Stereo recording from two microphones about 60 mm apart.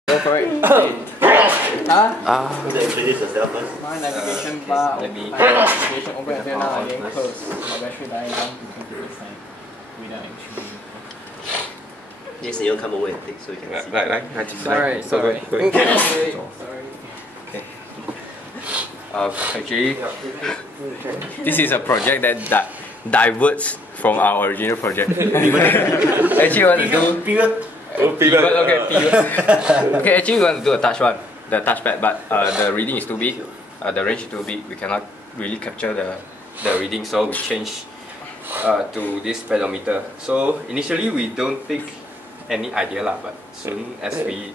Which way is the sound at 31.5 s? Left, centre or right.
Left.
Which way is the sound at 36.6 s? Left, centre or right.
Right.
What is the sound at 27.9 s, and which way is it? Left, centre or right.
A man's voice, right.